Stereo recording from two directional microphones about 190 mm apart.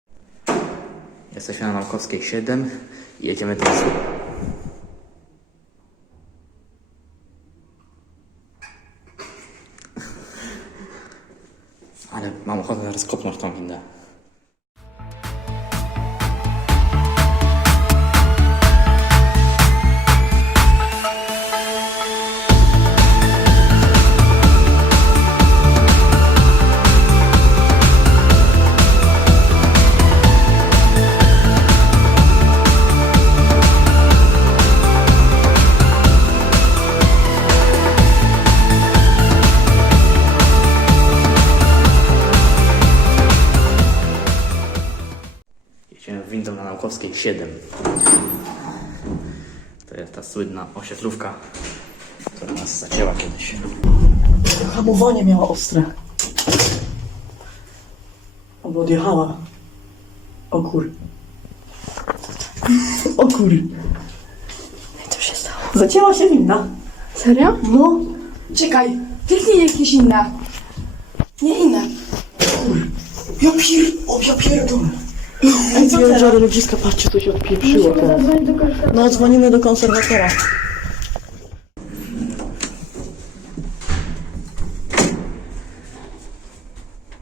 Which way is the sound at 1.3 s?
20° left (ahead or behind).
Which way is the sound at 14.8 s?
Centre (ahead or behind).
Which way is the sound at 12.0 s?
20° left (ahead or behind).